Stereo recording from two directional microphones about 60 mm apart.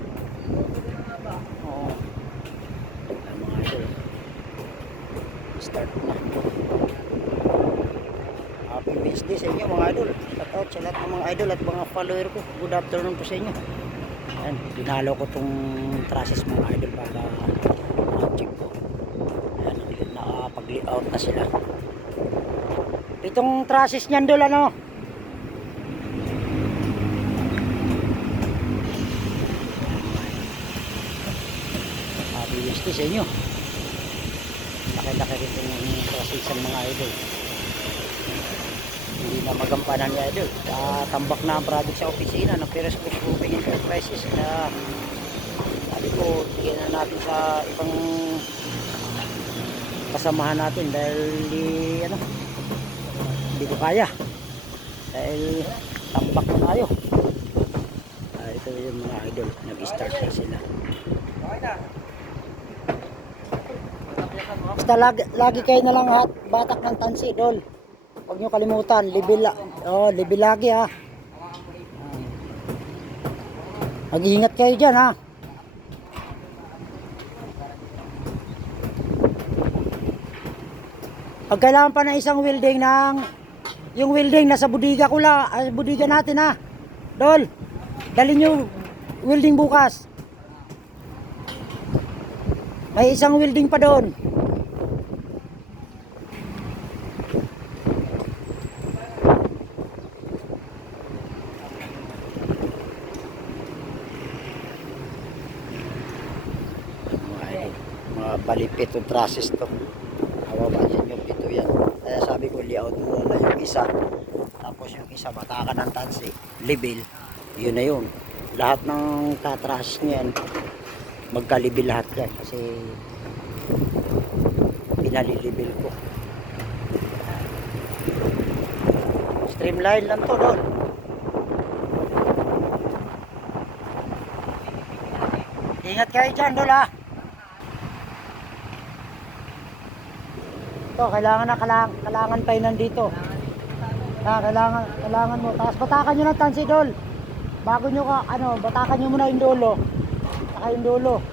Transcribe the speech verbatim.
Oo. Ayan mga idol. Start na. Happy Wednesday sa inyo mga idol. Shout out sa lahat ng mga idol at mga follower ko. Good afternoon po sa inyo. Ayan, dinalo ko tong trusses mga idol para check ko. Ayan, nakapag-layout na sila. Itong trusses niyan dol ano? Happy Wednesday sa inyo. Laki-laki rin itong trusses ng mga idol. Hindi na magampanan niya idol. Tambak na ang project sa opisina ng Perez Cruz Roofing Enterprises. Kaya sabi ko, tignan na natin sa ibang kasamahan natin dahil ano, hindi ko kaya. Dahil tambak na tayo. Ah, ito yung mga idol. Nag-start na sila. Basta lagi, lagi kayo na lang hat, batak ng tansi idol. Huwag nyo kalimutan, libil, oh, libil lagi ha. Mag-iingat kayo dyan ha. Pag kailangan pa na isang welding ng, yung welding nasa budiga ko la, uh, budiga natin ha. Dol, dali nyo welding bukas. May isang welding pa doon. Balipit yung trusses to. Hawaban yung pito yan. Kaya sabi ko layout muna yung isa. Tapos yung isa batakan ng tansi. Libil. Yun na yun. Lahat ng katruss niyan magkalibil lahat yan. Kasi pinalilibil ko. Streamline lang to doon. Ingat kayo dyan doon ha. Kailangan na kailangan, kailangan pa yun nandito. Ah, kailangan kailangan mo. Tapos batakan nyo ng tansi dol. Bago nyo ka ano, batakan nyo muna yung dulo. Saka yung dulo.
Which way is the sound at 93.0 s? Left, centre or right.
Left.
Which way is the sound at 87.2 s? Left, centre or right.
Left.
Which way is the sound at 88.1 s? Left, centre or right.
Left.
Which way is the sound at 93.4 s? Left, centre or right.
Left.